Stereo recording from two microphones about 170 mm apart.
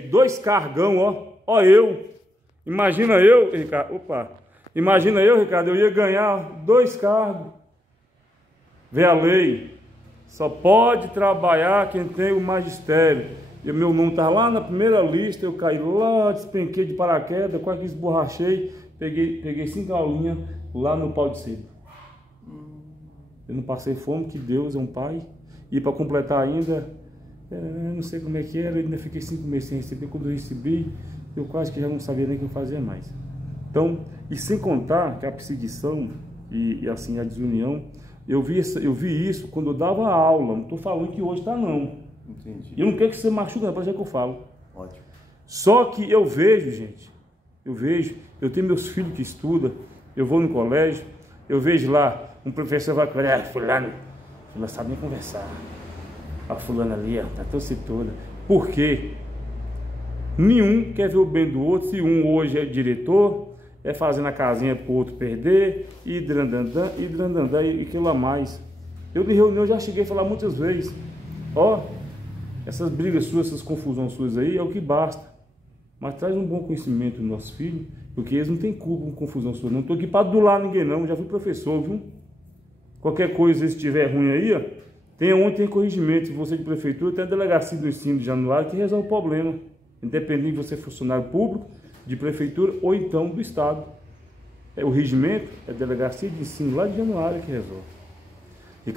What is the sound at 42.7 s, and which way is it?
A man's voice, 10° right (ahead or behind).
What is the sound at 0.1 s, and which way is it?
A man's voice, 15° right (ahead or behind).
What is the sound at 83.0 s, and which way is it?
A man's voice, 15° right (ahead or behind).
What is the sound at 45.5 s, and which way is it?
A man's voice, 20° right (ahead or behind).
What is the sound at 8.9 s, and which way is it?
A man's voice, 15° right (ahead or behind).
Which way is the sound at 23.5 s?
20° right (ahead or behind).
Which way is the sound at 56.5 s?
10° right (ahead or behind).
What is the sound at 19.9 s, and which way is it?
Speech, 10° right (ahead or behind).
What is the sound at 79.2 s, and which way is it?
A man's voice, 15° right (ahead or behind).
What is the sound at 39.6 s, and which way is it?
A man's voice, 15° right (ahead or behind).